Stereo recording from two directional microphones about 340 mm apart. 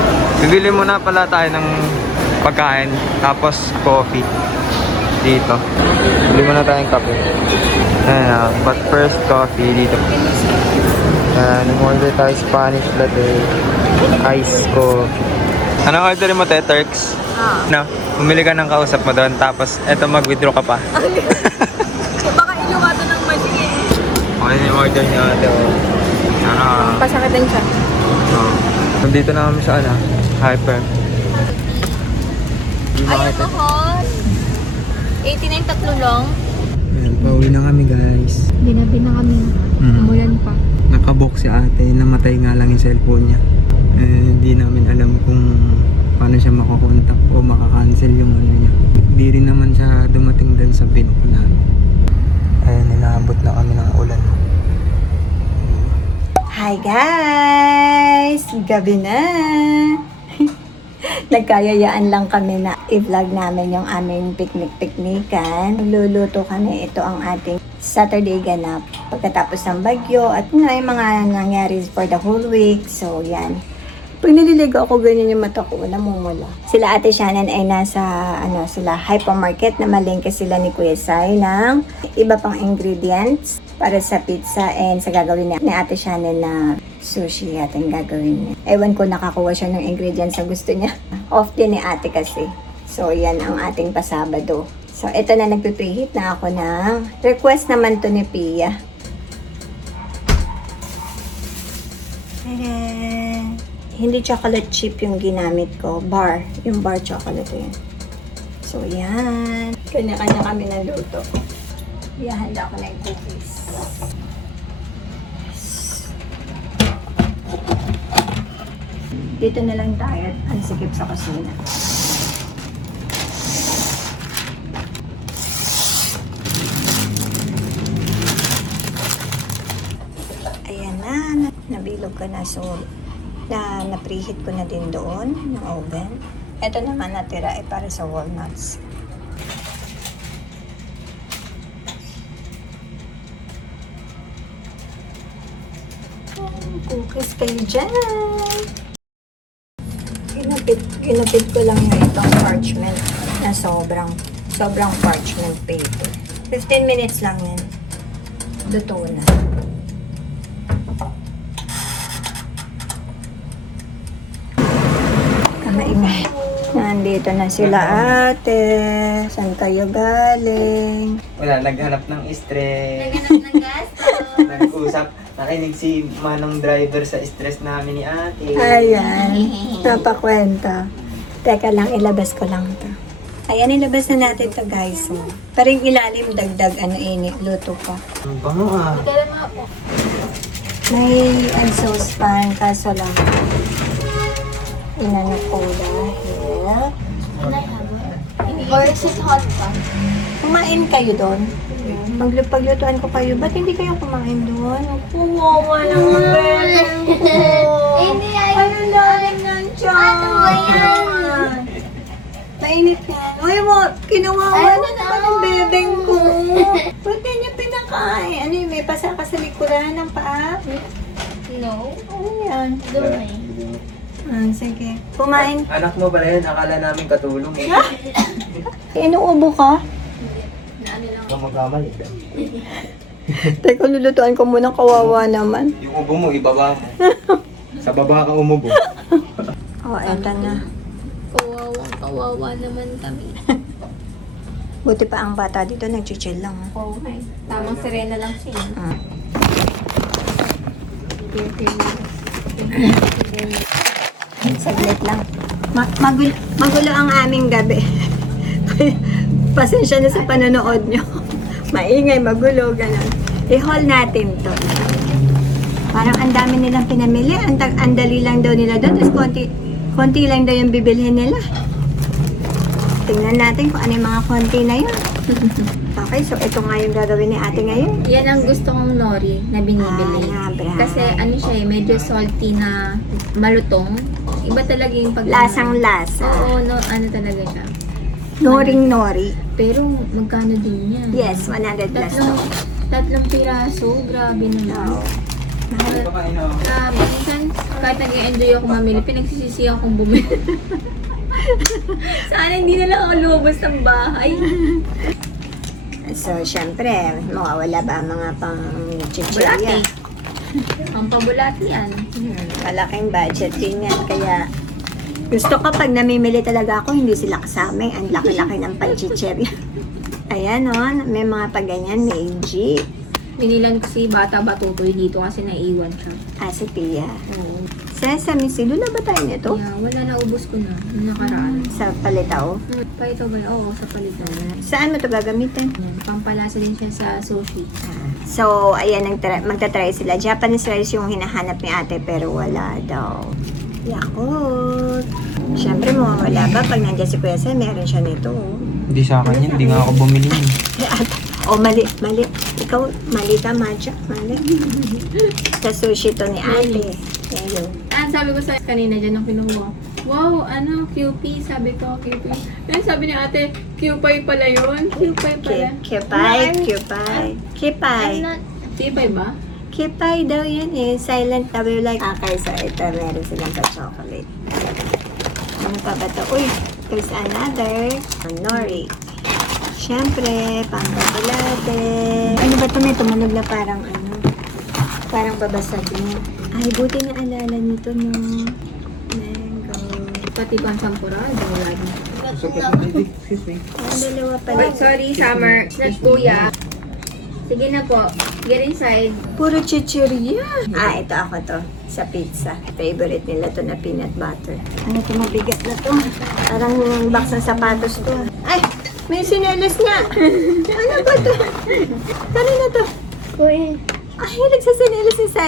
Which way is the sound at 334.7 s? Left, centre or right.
Centre.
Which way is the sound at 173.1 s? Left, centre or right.
Centre.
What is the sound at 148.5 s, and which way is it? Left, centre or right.
Cat, centre.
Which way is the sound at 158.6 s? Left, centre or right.
Centre.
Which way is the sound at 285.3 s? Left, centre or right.
Centre.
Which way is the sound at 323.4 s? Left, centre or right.
Right.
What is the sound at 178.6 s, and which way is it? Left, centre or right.
A woman's voice, centre.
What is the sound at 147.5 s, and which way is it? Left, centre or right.
Speech, centre.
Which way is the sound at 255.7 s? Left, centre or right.
Centre.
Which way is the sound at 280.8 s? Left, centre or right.
Right.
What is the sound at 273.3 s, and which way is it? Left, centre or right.
A woman's voice, centre.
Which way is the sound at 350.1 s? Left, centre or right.
Centre.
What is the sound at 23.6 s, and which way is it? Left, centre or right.
Vehicle, centre.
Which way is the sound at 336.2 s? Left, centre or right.
Right.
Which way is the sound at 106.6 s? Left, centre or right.
Centre.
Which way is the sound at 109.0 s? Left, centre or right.
Centre.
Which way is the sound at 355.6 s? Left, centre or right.
Centre.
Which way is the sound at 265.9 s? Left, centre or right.
Centre.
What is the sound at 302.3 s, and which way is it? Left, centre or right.
A woman's voice, right.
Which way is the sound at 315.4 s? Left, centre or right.
Centre.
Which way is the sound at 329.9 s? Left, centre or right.
Right.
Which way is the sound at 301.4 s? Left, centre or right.
Centre.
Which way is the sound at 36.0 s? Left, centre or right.
Centre.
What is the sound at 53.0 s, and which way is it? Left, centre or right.
Speech, centre.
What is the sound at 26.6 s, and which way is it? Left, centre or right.
Speech, centre.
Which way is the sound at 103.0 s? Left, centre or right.
Centre.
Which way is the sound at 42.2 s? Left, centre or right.
Centre.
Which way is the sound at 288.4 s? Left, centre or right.
Centre.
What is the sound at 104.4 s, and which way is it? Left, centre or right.
A woman's voice, centre.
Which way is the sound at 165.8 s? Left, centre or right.
Centre.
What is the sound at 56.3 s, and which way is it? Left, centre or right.
A woman's voice, centre.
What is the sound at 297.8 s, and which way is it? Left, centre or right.
A woman's voice, right.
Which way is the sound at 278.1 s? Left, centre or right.
Right.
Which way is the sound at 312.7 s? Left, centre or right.
Centre.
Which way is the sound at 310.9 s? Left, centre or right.
Right.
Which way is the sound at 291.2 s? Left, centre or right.
Centre.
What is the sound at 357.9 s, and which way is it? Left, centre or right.
A woman's voice, right.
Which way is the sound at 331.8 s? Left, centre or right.
Centre.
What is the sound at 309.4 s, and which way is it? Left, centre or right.
Speech, right.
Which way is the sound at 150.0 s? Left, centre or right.
Centre.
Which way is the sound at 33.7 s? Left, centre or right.
Centre.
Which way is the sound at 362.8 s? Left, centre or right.
Right.